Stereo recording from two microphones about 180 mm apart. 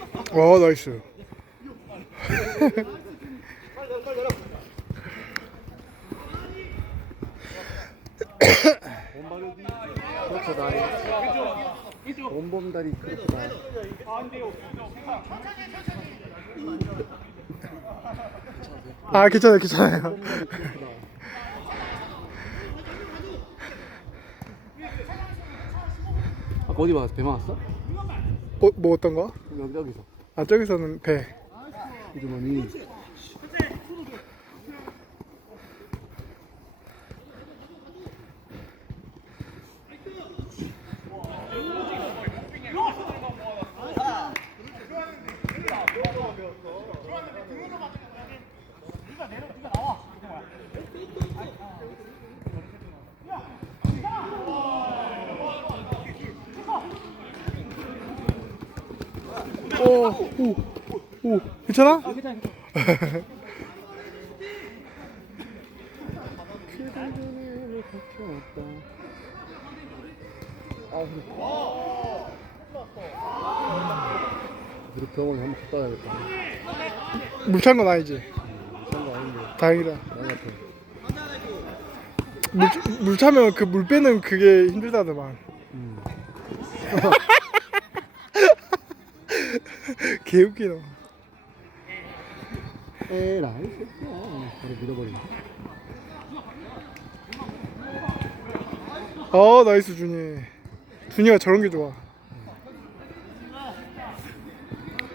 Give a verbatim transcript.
와, 나이스. 원범다리 크로스다. 아, 괜찮아요, 괜찮아요. 아, 어디 봤어? 배 맞았어? 어, 뭐 어떤 거? 여기, 여기서. 아, 저기서는 배. 이주머니. 오, 오, 오, 괜찮아? 아, 괜찮아, 괜찮아. 우리 병원 한번 갔다 와야겠다. 물 찬 건 아니지? 물 찬 거 아닌데. 다행이다. 물, 물 차면 그 물 빼는 그게 힘들다더만. 음. 개웃기노. 에라이 새끼야. 바로 밀어버리네. 아, 나이스 준이. 준이가 저런 게 좋아.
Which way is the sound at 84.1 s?
Centre (ahead or behind).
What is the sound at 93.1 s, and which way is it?
Speech, 45° right (ahead or behind).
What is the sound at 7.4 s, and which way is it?
Cough, 5° left (ahead or behind).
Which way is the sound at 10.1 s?
65° left (ahead or behind).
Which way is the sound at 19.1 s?
10° left (ahead or behind).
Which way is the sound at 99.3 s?
Centre (ahead or behind).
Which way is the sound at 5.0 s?
Centre (ahead or behind).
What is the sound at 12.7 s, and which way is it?
Speech, 50° right (ahead or behind).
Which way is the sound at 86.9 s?
Centre (ahead or behind).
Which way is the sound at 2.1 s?
Centre (ahead or behind).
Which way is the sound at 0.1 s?
Centre (ahead or behind).